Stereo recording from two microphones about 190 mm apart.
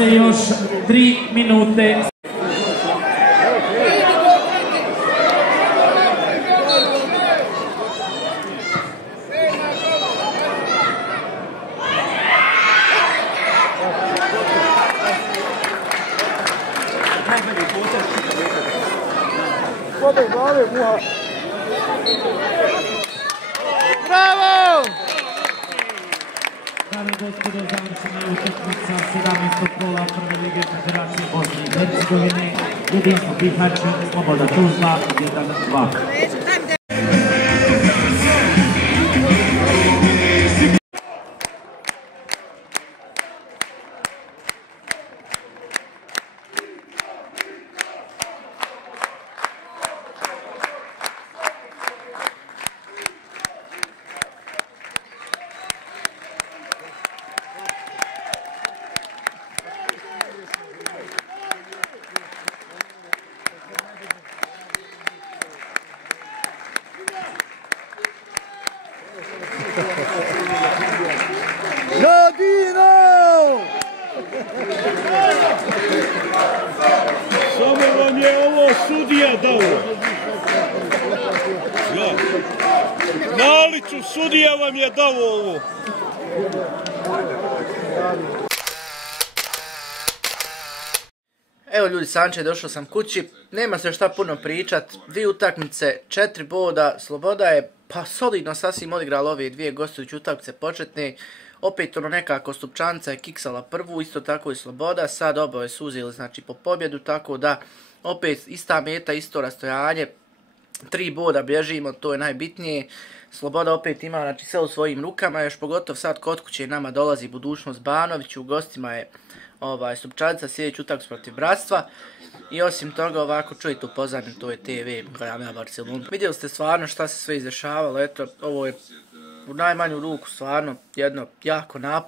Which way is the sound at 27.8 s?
65° right (ahead or behind).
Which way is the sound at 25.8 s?
40° right (ahead or behind).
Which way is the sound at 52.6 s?
60° right (ahead or behind).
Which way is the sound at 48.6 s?
30° right (ahead or behind).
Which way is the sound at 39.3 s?
50° left (ahead or behind).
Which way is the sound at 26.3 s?
45° right (ahead or behind).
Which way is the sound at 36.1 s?
65° left (ahead or behind).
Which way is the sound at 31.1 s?
65° right (ahead or behind).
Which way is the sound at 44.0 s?
60° right (ahead or behind).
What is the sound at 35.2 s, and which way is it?
Speech, 5° left (ahead or behind).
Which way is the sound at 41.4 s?
60° right (ahead or behind).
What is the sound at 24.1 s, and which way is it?
Run, 5° right (ahead or behind).